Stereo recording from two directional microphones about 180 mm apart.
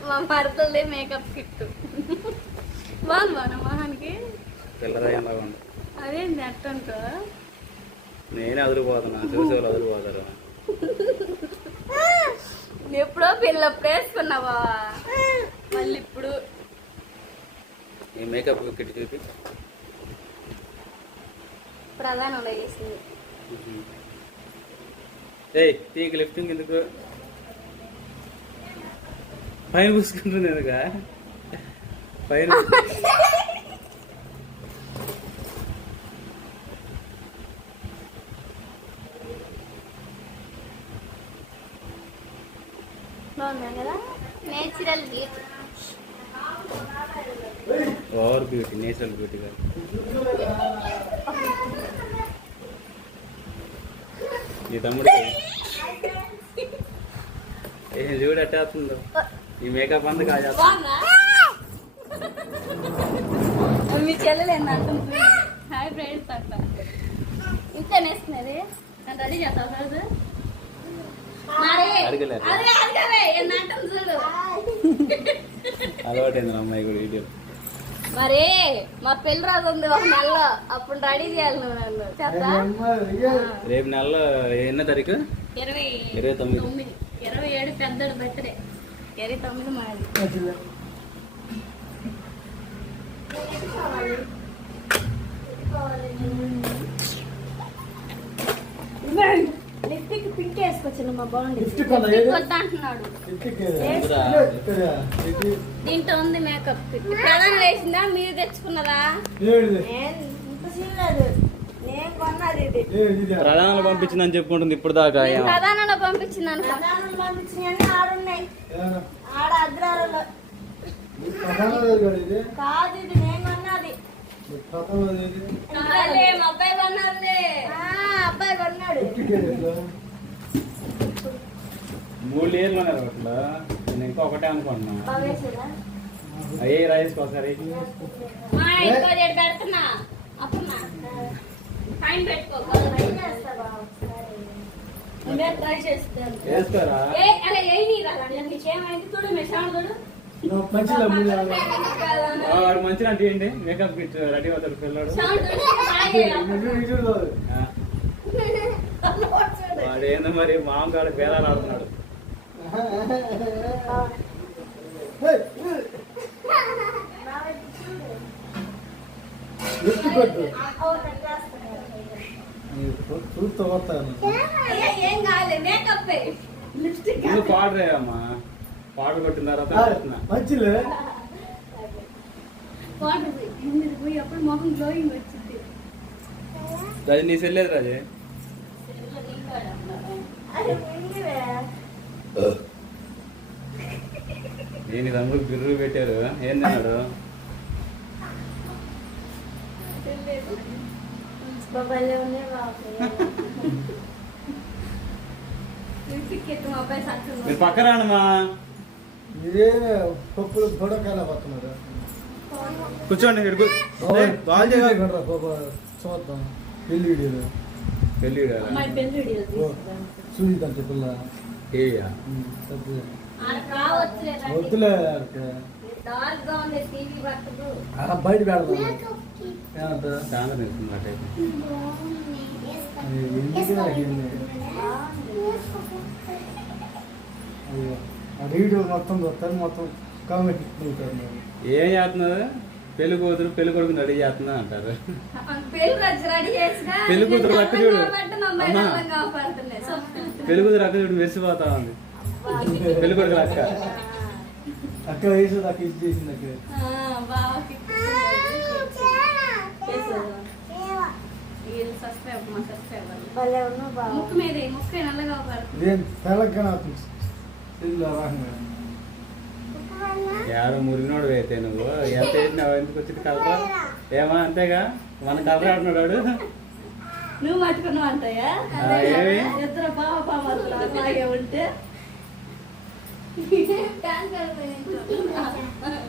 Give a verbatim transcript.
మా మరదలే makeup kit బాగుందా నా మొహానికి అదేంటి అట్టంటా నేనే అదిరిపోతున్నా చూసే వాళ్ళు అదిరిపోతారు ఎప్పుడో పిల్లప్పుడు వేసుకున్నావా మళ్ళీ ఇప్పుడు ఈ మేకప్ కిట్ చూపి ప్రధానం వేసింది తీగ లిఫ్టింగ్ ఎందుకు పైన పూసుకుంటుంది ఎందుక పైన కదా natural beauty over beauty natural beauty కాదు నీ తమ్ముడు ఏం చూడు అట్టేస్తుందో ఈ మేకప్ అంతా కాజేస్తా మీ చెల్లెలు అంటుంది హాయ్ ఫ్రెండ్స్ అంట ఇంకా నేస్తున్నది నన్ను రెడీ చేస్తావు సార్ అలవాటైంది అమ్మాయి కూడా వీడియో మరి మా పెళ్లి రోజు ఉంది ఒక నెలలో అప్పుడు రెడీ చేయాలి నువ్వు నన్ను చెప్తా రేపు నెలలో ఎన్నో తారీఖు ఇరవై ఇరవై తొమ్మిది ఇరవై ఏడు పెద్దోడు బర్త్డే ఇరవై తొమ్మిది మాది లిప్టిక్ పింక్ వేసుకొచ్చాను మా బాగుంది అంటున్నాడు దీంట్లో ఉంది మేకప్ ప్రధానం వేసిందా మీరు తెచ్చుకున్నదా నేను కొన్నది ఇది ప్రధానంలో పంపించిందని చెప్పుకుంటుంది ఇప్పుడు దాకా ప్రధానంలో పంపించింది అనుకో ప్రధానంలో పంపించింది ఆడున్నాయి ఆడ అగ్రాలలో కాదు ఇది నేను కొన్నది అబ్బాయి కొన్నాడులే అబ్బాయి కొన్నాడు మూడు లేయర్లు ఉన్నారు అట్లా నేను ఇంకా ఒకటే అనుకుంటున్నా అయ్యే రైస్ ఒకసారి పెడుతున్నా వేస్తారా మంచిగా అంటే ఏంటి మేకప్ కిట్ రెడీ అవుతాడు పిల్లడు వాడు ఏందో మరి మామగాడు పేరాలు ఆడుతున్నాడు పాడరే అమ్మా పాట కొట్టిన తర్వాత మంచిలే రాజు నీ సెల్లేదు రాజే నేను తమ్ముడు బిర్రు పెట్టారు ఏం తిన్నాడు మీరు పక్క రానమ్మా కూర్చోండి చూద్దాం పెళ్లి వీడియో పెళ్లి చూద్దాం చెప్పల వద్దులే బయట వీడియో మొత్తం చూస్తాను మొత్తం కామెంట్ ఏం చేస్తున్నారు పెళ్లి కూతురు పెళ్లి కొడుకు రెడీ చేస్తున్నా అంటారు పెళ్లి కూతురు అక్క చూడు పెళ్లి కూతురు అక్క చూడు మెరిసిపోతా ఉంది పెళ్లి కొడుకు అక్క అక్క వేసేది అక్క ఇది చేసింది యారో మురిగినోడు అయితే నువ్వు ఎంత వేసినావు ఎందుకు వచ్చింది కలరా ఏమా అంతేగా మన కలరా ఆడున్నాడు నువ్వు మట్టుకున్నావు అంటాయా ఇద్దరు బావ పాప ఉంటే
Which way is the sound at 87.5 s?
75° left (ahead or behind).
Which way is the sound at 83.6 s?
45° left (ahead or behind).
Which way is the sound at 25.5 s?
55° left (ahead or behind).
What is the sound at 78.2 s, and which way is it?
A woman's voice, 25° right (ahead or behind).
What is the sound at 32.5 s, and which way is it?
Speech, 10° right (ahead or behind).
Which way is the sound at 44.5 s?
10° right (ahead or behind).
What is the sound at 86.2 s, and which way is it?
A child's voice, 35° left (ahead or behind).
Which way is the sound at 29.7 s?
55° left (ahead or behind).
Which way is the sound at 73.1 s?
65° left (ahead or behind).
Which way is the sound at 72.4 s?
40° left (ahead or behind).